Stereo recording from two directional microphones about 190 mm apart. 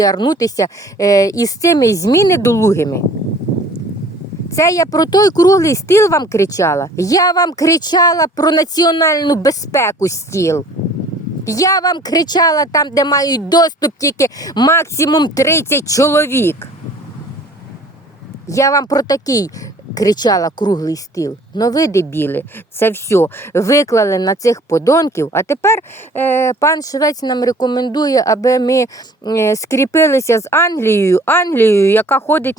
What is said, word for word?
Вернутися із цими змінами долугими. Це я про той круглий стіл вам кричала. Я вам кричала про національну безпеку стіл. Я вам кричала там, де мають доступ тільки максимум тридцять чоловік. Я вам про такий кричала круглий стіл. Ну ви, дебіли, це все виклали на цих подонків. А тепер е, пан Швець нам рекомендує, аби ми е, скріпилися з Англією, Англією, яка ходить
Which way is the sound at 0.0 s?
20° left (ahead or behind).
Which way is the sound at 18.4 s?
15° left (ahead or behind).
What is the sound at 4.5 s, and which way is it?
Speech, 15° left (ahead or behind).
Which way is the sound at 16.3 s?
10° left (ahead or behind).